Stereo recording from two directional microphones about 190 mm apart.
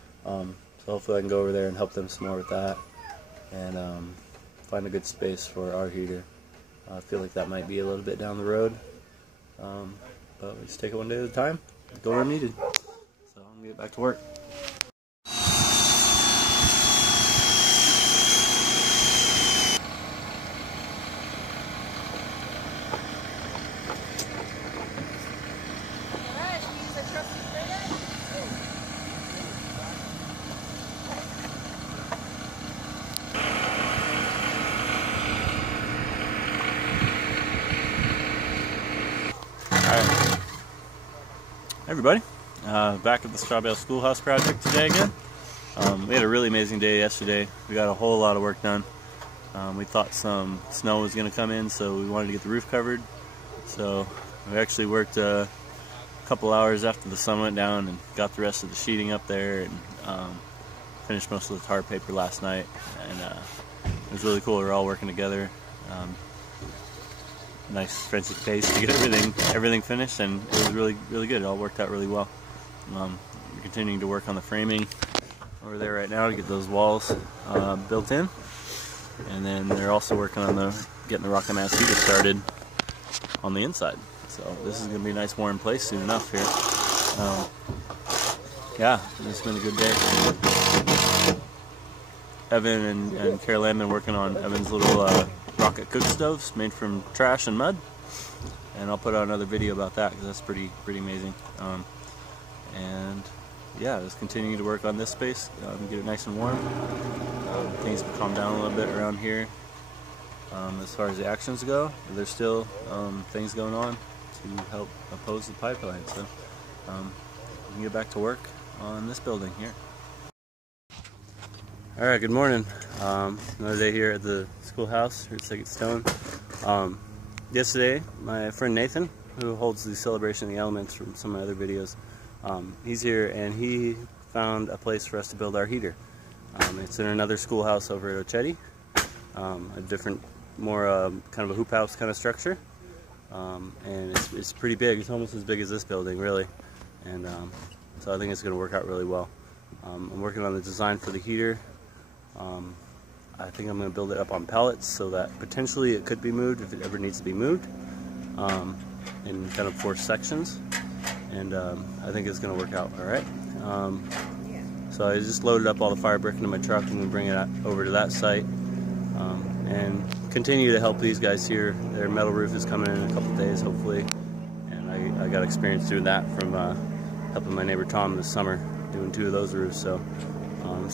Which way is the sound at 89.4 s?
25° left (ahead or behind).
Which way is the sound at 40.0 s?
25° left (ahead or behind).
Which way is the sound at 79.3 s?
25° left (ahead or behind).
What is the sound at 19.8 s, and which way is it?
Vehicle, 25° left (ahead or behind).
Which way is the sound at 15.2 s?
20° left (ahead or behind).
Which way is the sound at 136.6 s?
15° left (ahead or behind).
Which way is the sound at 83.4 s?
25° left (ahead or behind).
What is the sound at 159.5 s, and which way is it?
Speech, 15° left (ahead or behind).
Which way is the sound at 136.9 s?
15° left (ahead or behind).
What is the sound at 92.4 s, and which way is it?
Speech, 10° left (ahead or behind).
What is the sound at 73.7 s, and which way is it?
Speech, 10° left (ahead or behind).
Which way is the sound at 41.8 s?
10° left (ahead or behind).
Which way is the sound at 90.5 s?
20° left (ahead or behind).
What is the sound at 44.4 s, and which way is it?
Speech, 25° left (ahead or behind).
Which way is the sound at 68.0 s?
10° left (ahead or behind).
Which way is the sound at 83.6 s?
10° left (ahead or behind).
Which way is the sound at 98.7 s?
15° left (ahead or behind).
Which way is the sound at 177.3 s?
20° left (ahead or behind).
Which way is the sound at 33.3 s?
30° left (ahead or behind).